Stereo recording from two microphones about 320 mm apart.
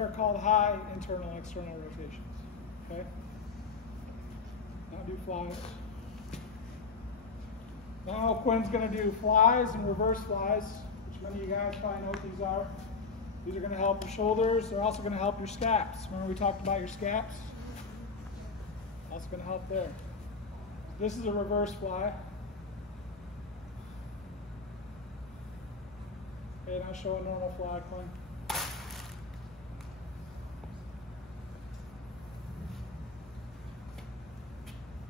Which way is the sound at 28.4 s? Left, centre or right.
Centre.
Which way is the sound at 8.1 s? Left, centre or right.
Left.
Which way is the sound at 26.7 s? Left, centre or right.
Left.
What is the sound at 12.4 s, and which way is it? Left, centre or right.
A man's voice, left.